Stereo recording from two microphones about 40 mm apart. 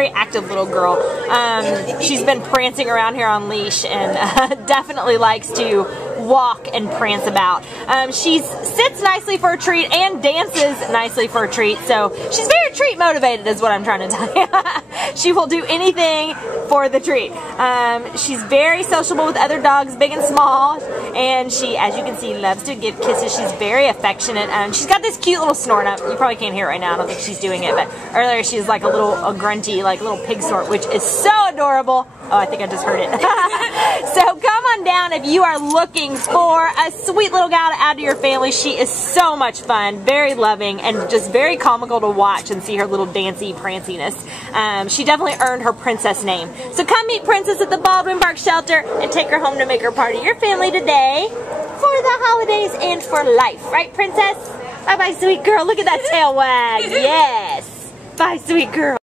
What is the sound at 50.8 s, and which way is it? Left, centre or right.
A woman's voice, left.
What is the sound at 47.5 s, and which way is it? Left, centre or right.
Speech, right.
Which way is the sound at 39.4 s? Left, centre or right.
Centre.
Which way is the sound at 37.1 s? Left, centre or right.
Centre.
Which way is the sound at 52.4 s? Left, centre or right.
Left.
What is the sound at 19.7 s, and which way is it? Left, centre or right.
Speech, centre.